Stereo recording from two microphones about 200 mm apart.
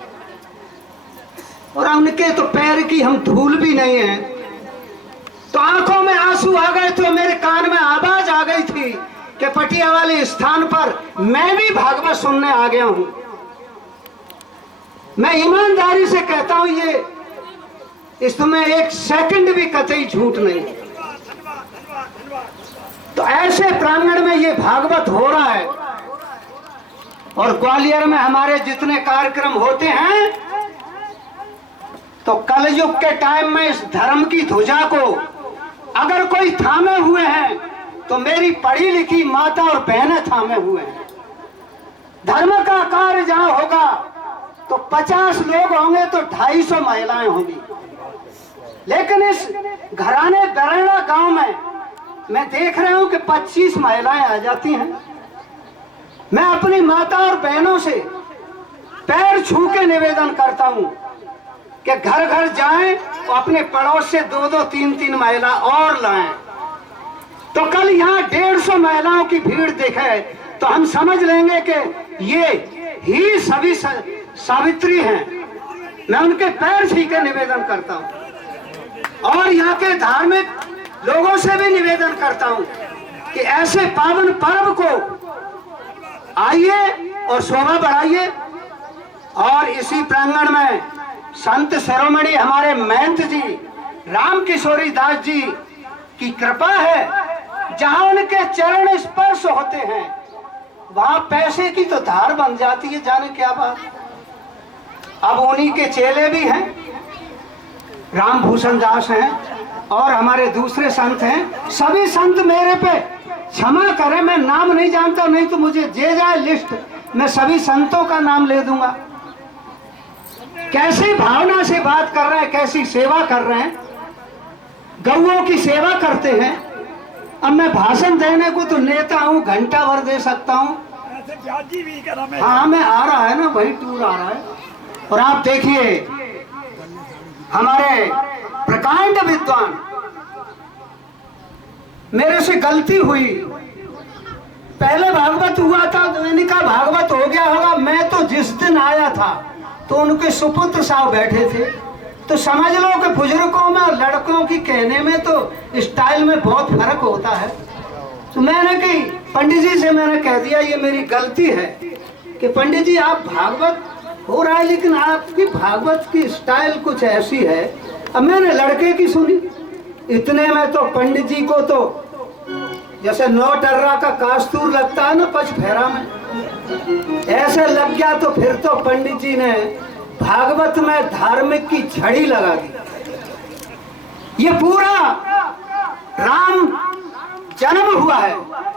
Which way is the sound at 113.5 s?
5° right (ahead or behind).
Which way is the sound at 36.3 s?
Centre (ahead or behind).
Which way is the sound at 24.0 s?
Centre (ahead or behind).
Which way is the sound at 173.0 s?
Centre (ahead or behind).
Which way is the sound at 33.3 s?
5° right (ahead or behind).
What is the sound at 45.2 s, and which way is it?
A man's voice, 10° right (ahead or behind).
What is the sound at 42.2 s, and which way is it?
A man's voice, 5° right (ahead or behind).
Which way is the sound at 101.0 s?
5° right (ahead or behind).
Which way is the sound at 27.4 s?
5° right (ahead or behind).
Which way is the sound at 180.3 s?
Centre (ahead or behind).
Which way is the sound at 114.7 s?
40° right (ahead or behind).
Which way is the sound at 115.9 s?
5° right (ahead or behind).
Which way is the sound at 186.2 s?
Centre (ahead or behind).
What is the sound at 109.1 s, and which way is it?
Speech, 20° right (ahead or behind).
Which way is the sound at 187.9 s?
Centre (ahead or behind).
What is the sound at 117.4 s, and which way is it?
Speech, 20° right (ahead or behind).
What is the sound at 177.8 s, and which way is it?
A man's voice, 5° right (ahead or behind).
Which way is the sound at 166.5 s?
Centre (ahead or behind).